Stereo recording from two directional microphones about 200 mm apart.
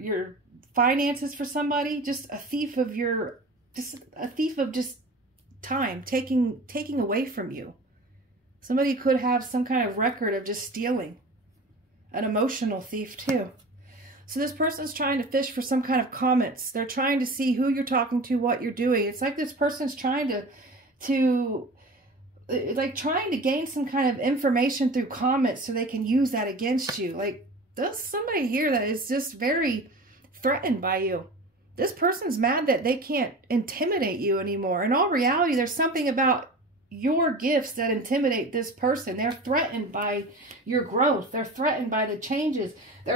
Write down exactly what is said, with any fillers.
your finances for somebody, just a thief of your, just a thief of just time, taking, taking away from you. Somebody could have some kind of record of just stealing. An emotional thief too. So this person's trying to fish for some kind of comments. They're trying to see who you're talking to, what you're doing. It's like this person's trying to, to, like trying to gain some kind of information through comments so they can use that against you. Like, there's somebody here that is just very threatened by you. This person's mad that they can't intimidate you anymore. In all reality, there's something about your gifts that intimidate this person. They're threatened by your growth. They're threatened by the changes. They're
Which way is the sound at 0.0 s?
45° right (ahead or behind).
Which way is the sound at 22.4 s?
45° right (ahead or behind).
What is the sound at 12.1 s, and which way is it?
Speech, 45° right (ahead or behind).